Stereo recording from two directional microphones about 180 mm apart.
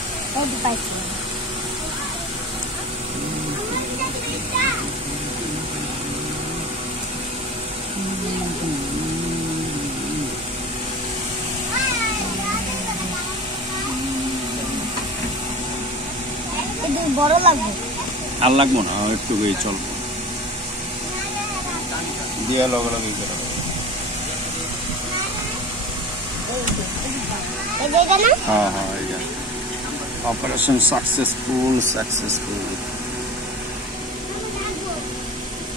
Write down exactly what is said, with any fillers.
어디 빠지? itu বড় লাগবে আর লাগবো না একটু এই চলবো দিয়া লগে লগে করে এই জায়গা না হ্যাঁ হ্যাঁ এই জায়গা অপারেশন সাকসেসফুল সাকসেসফুল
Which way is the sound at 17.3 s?
30° right (ahead or behind).